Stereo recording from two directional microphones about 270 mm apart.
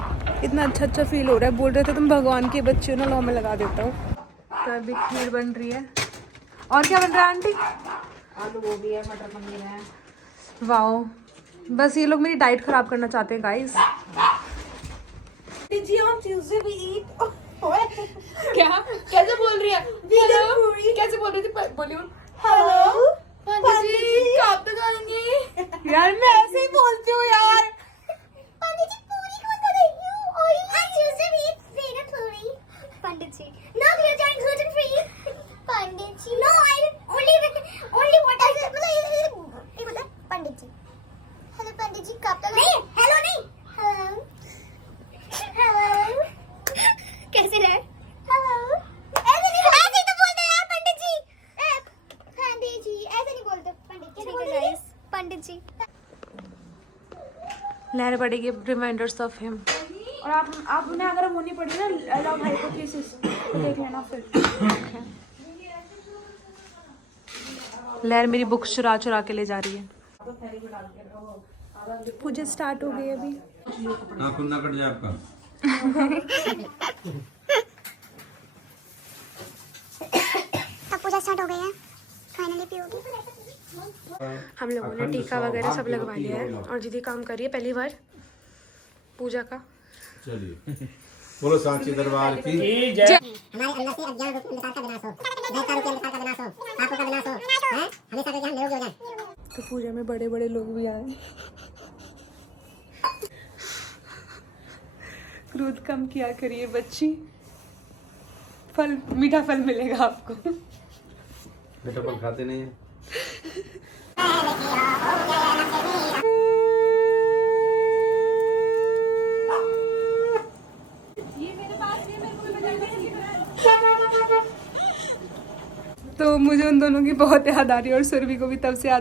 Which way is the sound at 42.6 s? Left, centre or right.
Left.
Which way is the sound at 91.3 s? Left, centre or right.
Centre.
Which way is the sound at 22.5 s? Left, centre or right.
Centre.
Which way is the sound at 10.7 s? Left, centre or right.
Centre.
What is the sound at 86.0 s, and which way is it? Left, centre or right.
A woman's voice, centre.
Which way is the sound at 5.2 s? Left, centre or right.
Centre.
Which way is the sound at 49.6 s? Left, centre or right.
Centre.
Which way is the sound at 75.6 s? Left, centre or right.
Centre.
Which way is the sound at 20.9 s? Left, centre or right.
Left.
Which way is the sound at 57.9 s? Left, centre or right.
Centre.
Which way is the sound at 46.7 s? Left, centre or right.
Right.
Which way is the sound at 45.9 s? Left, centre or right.
Centre.